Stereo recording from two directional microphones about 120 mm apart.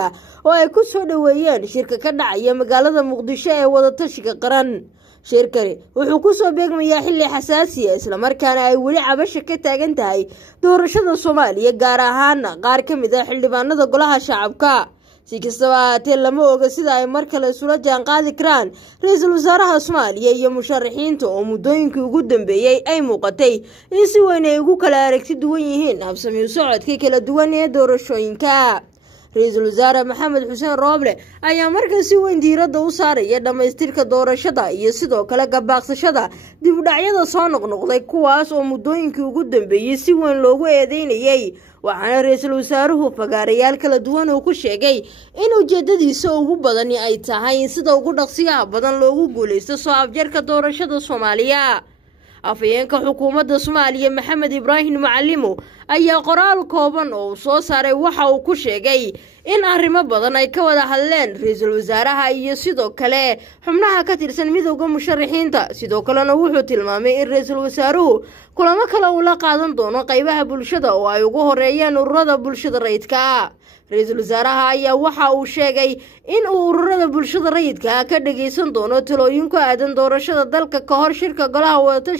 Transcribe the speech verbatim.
oo ay ku soo dhaweeyeen shirka ka dhacaya magaalada Muqdisho ee wada tashiga qaran. shirkani wuxuu ku soo beegmayaa xilli xasaasi ah isla markaana ay wali cabasho ka taagan tahay doorashada Soomaaliya gaar ahaan qaar ka mid ah xildhibaanada golaha shacabka. si kastaba haatee lama oga sida ay mar kale isula jaan qaadi karaan ra'iisul wasaaraha Soomaaliya iyo musharaxiinta oo muddooyinkii ugu dambeeyay ay muuqatay in si weyn ay ugu kala aragti duwan yihiin habsami u socodka kala duwan ee doorashooyinka. ra'iisul wasaare Maxamed Xuseen Rooble ayaa markan si weyn diiradda u saaraya dhamaystirka doorashada iyo sidoo kale gabaaqsashada dib u dhacyada soo noqnoqday kuwaas oo muddooyinkii ugu dambeeyay si weyn loogu eedeynayay. waxaana ra'iisul wasaaruhu fagaarayaal kala duwan uu ku sheegay in ujeedadiisa ugu badan ay tahay in sida ugu dhaqsiyaha badan loogu guuleysto soo afjarka doorashada Soomaaliya. afayeenka xukuumadda Soomaaliya Maxamed Ibraahim Macalimo ayaa qoraal kooban oo soo saaray waxa uu ku sheegay in arrimo badan ay ka wada hadleen ra'iisul wasaaraha iyo sidoo kale xubnaha ka tirsan midowga musharaxiinta. sidoo kalena wuxuu tilmaamay in ra'iisul wasaaruhu kulamo kale uu la qaadan doono qaybaha bulshada oo ay ugu horeeyaan ururada bulshada rayidka. ra'iisul wasaaraha ayaa waxa uu sheegay in uu ururada bulshada rayidka ka dhageysan doono talooyin ku aadan doorashada dalka ka hor shirka golaha wada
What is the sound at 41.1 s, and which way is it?
Speech, 20° right (ahead or behind).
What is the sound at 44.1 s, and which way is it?
Speech, 75° right (ahead or behind).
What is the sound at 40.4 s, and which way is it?
Speech, 20° right (ahead or behind).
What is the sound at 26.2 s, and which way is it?
Speech, 80° right.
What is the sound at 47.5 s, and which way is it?
A woman's voice, 65° right (ahead or behind).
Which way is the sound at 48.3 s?
90° right.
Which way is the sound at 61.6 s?
30° right (ahead or behind).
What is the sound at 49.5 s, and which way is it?
A woman's voice, 45° right (ahead or behind).